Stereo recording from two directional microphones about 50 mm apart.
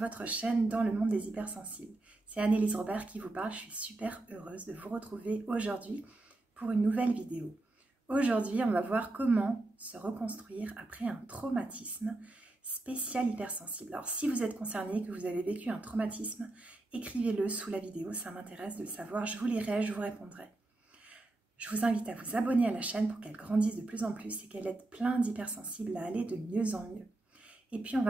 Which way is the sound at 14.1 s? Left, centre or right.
Right.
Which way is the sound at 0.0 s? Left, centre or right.
Right.